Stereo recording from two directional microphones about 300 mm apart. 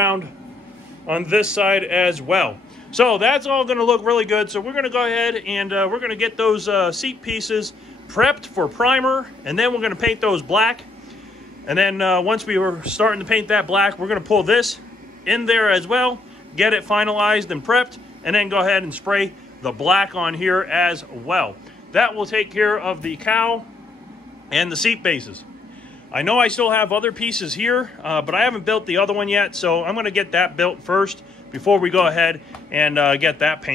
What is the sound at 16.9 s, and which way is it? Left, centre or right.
Speech, centre.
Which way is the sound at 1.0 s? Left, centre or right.
Centre.